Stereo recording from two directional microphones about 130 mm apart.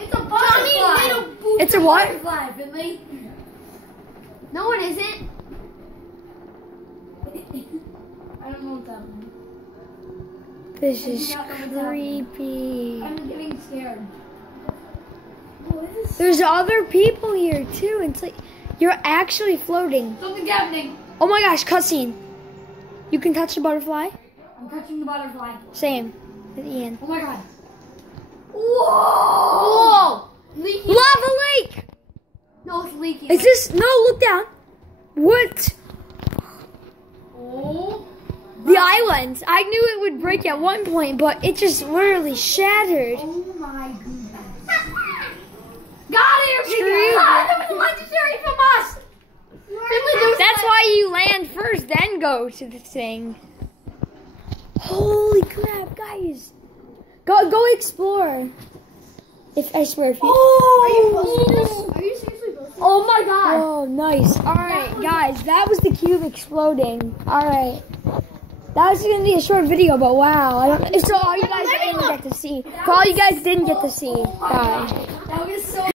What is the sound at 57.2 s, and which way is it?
A woman's voice, 20° right (ahead or behind).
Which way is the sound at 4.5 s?
25° left (ahead or behind).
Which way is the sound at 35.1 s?
10° right (ahead or behind).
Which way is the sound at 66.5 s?
10° right (ahead or behind).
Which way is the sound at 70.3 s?
25° right (ahead or behind).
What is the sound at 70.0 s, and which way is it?
A child's voice, 50° right (ahead or behind).